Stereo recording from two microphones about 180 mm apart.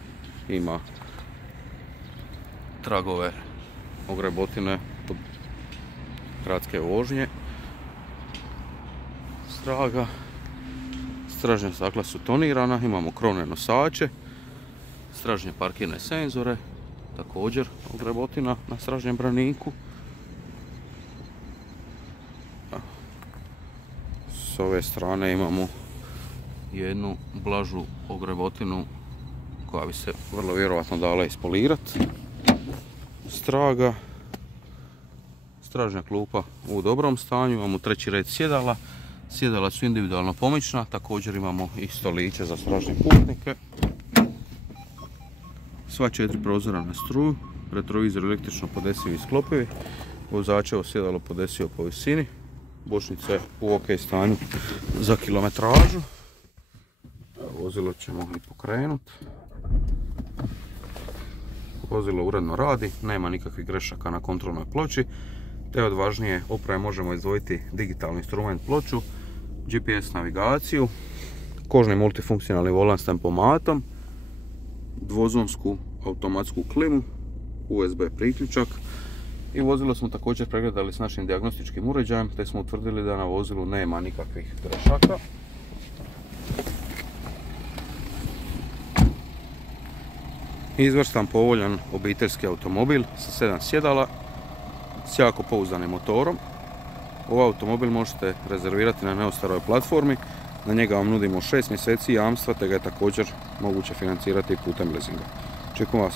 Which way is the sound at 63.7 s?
5° left (ahead or behind).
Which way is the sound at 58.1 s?
Centre (ahead or behind).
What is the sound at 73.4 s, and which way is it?
Speech, 15° left (ahead or behind).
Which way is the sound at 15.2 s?
5° left (ahead or behind).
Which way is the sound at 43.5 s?
Centre (ahead or behind).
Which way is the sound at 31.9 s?
45° left (ahead or behind).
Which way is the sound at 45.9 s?
Centre (ahead or behind).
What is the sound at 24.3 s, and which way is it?
Speech, 10° right (ahead or behind).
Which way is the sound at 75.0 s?
15° left (ahead or behind).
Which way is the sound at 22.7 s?
Centre (ahead or behind).